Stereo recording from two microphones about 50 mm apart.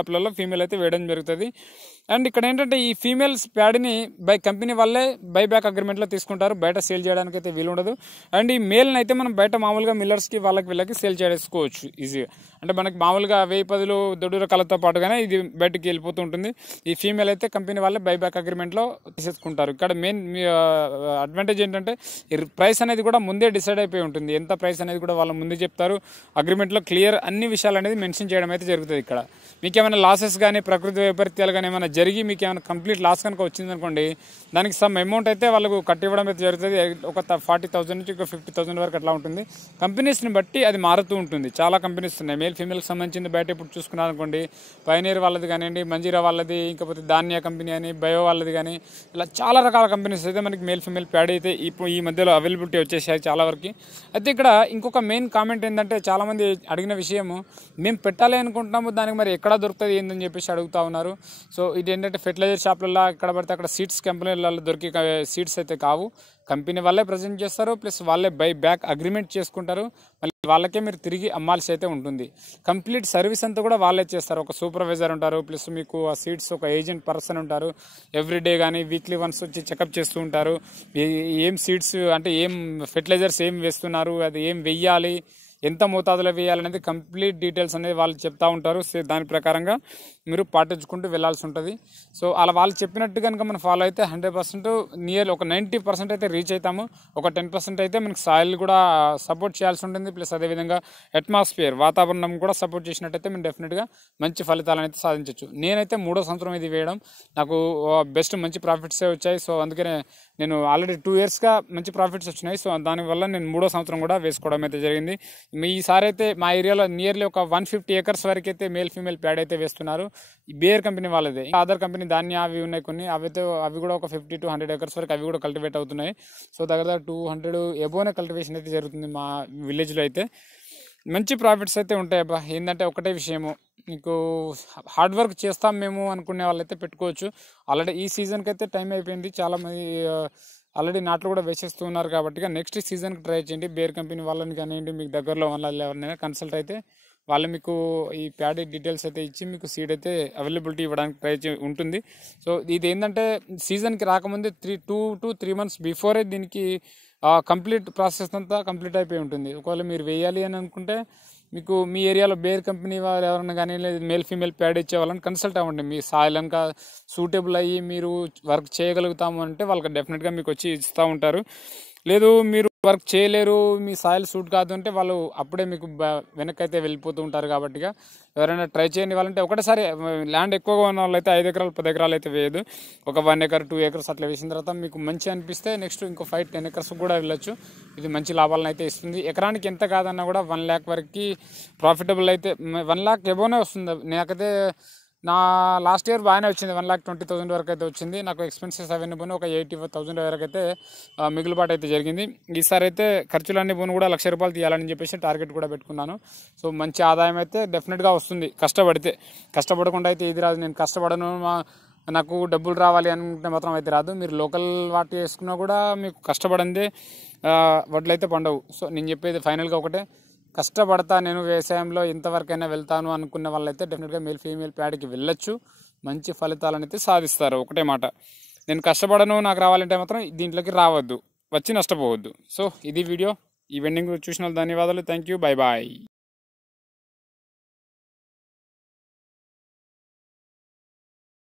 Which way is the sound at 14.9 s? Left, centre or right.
Centre.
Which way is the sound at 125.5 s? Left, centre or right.
Right.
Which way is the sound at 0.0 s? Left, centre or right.
Centre.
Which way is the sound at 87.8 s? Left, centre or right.
Right.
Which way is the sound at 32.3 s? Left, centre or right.
Right.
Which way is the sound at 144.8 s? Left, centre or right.
Right.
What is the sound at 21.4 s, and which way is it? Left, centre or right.
Speech, centre.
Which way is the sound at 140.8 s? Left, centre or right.
Right.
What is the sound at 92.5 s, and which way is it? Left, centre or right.
Speech, right.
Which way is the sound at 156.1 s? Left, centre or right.
Centre.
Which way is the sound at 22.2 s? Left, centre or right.
Centre.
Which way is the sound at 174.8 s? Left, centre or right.
Right.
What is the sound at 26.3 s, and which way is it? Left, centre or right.
A man's voice, right.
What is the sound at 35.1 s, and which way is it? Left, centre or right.
Speech, centre.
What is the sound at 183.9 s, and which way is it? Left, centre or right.
Speech, right.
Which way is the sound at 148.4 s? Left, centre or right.
Right.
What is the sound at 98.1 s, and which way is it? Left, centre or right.
Speech, centre.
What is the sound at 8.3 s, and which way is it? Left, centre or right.
Speech, centre.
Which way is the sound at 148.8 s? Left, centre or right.
Right.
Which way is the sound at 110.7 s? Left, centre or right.
Right.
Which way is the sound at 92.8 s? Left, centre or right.
Right.